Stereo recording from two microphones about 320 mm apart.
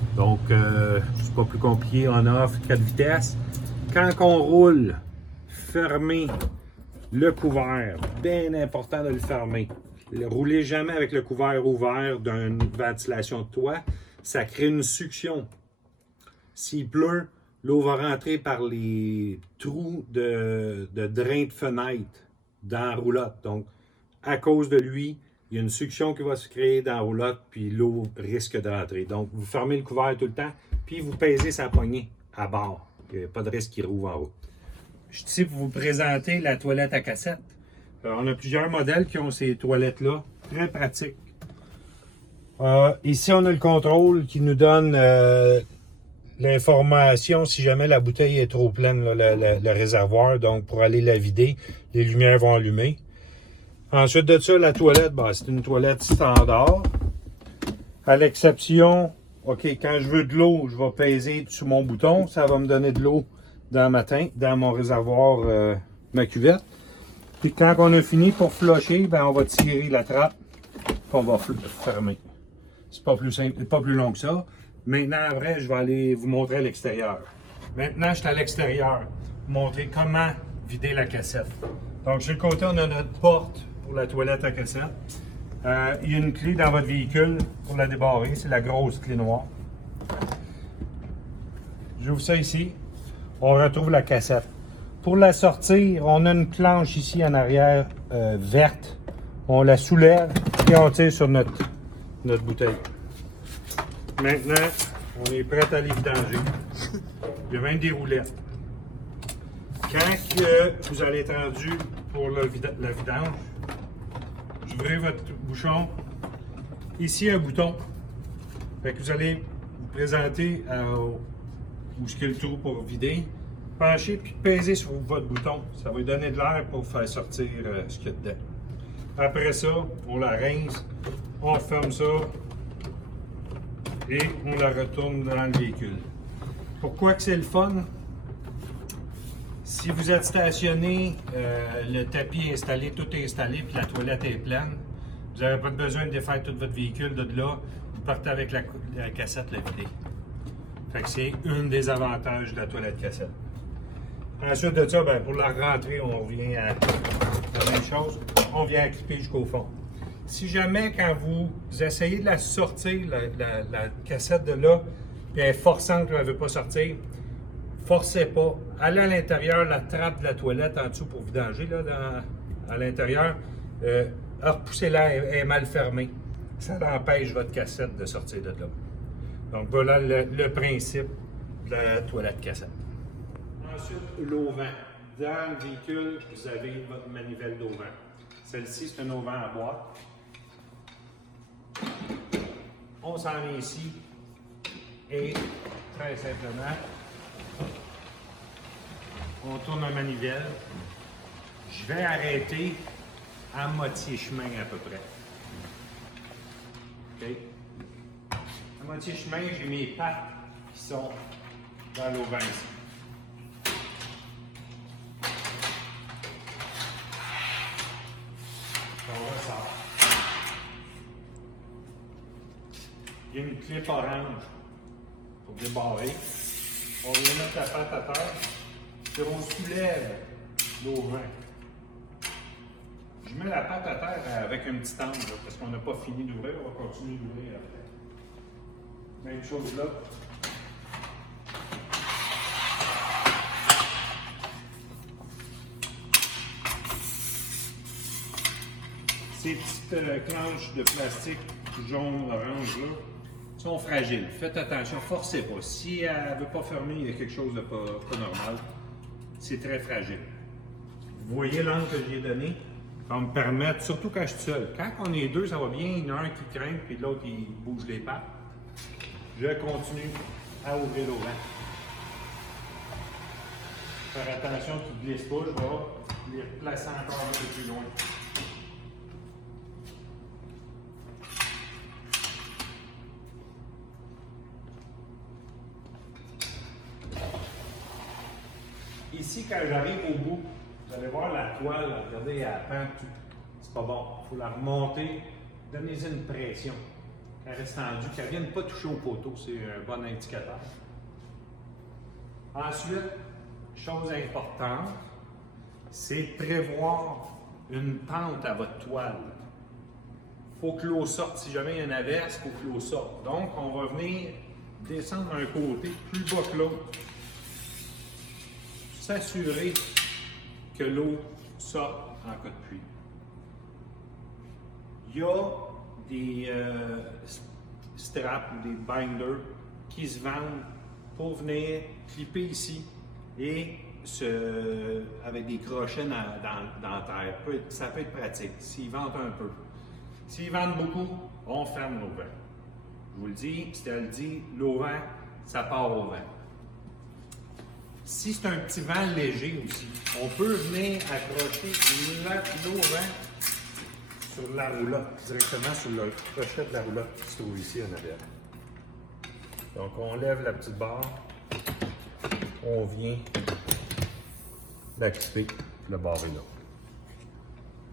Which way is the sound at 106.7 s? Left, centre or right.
Centre.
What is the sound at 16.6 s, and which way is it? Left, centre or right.
Speech, centre.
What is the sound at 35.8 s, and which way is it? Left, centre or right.
A man's voice, left.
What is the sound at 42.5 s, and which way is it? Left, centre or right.
Speech, centre.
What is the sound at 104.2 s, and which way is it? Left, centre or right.
Speech, centre.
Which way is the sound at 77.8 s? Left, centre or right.
Centre.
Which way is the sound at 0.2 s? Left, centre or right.
Centre.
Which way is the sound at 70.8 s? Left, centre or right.
Centre.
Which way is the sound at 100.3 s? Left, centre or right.
Centre.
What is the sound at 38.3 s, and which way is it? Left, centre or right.
Speech, centre.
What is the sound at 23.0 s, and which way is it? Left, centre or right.
Speech, centre.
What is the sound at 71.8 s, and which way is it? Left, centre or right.
Speech, centre.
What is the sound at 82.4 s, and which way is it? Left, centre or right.
A man's voice, centre.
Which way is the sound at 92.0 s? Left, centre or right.
Centre.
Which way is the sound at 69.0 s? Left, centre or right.
Centre.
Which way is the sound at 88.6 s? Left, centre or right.
Centre.